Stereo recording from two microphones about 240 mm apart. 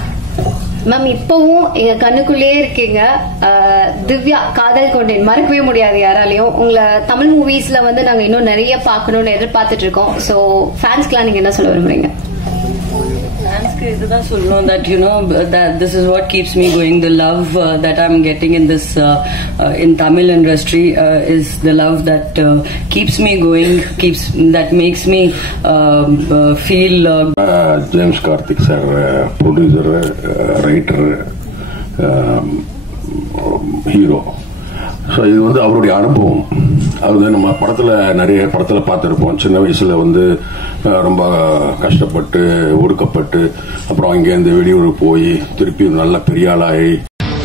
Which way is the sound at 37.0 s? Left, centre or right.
Right.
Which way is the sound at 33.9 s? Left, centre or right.
Right.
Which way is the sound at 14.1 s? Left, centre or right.
Right.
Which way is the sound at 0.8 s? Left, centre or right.
Right.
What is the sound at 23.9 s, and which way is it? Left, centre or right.
Speech, right.